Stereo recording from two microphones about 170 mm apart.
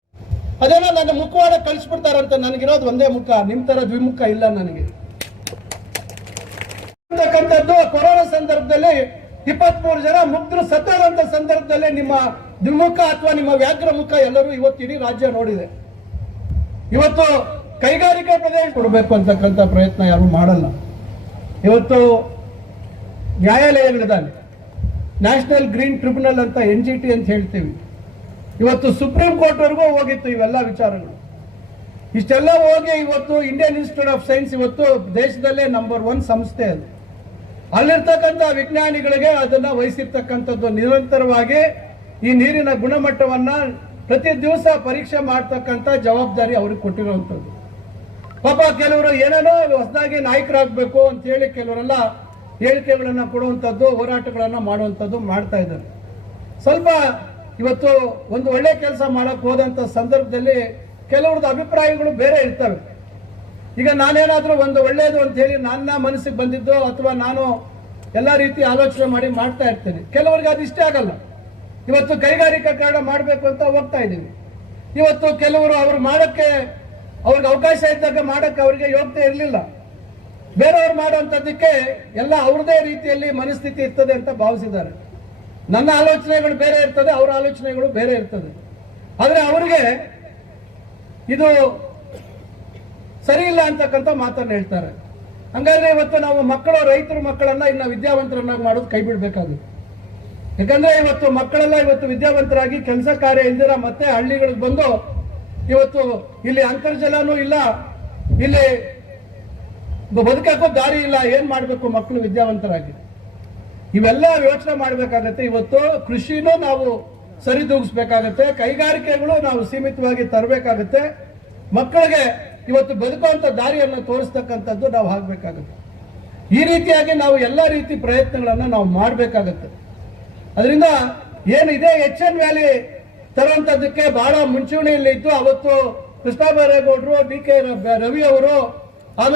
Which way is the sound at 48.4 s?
45° right (ahead or behind).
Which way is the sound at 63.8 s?
50° right (ahead or behind).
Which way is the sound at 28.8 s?
50° right (ahead or behind).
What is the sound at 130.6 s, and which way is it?
A man's voice, 50° right (ahead or behind).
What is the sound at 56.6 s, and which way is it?
A man's voice, 50° right (ahead or behind).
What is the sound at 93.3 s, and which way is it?
A man's voice, 45° right (ahead or behind).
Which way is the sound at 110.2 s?
45° right (ahead or behind).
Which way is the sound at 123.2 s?
50° right (ahead or behind).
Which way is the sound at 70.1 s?
50° right (ahead or behind).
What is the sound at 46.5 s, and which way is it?
A man's voice, 50° right (ahead or behind).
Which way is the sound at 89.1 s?
45° right (ahead or behind).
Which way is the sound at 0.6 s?
45° right (ahead or behind).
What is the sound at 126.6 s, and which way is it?
A man's voice, 45° right (ahead or behind).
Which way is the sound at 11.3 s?
40° right (ahead or behind).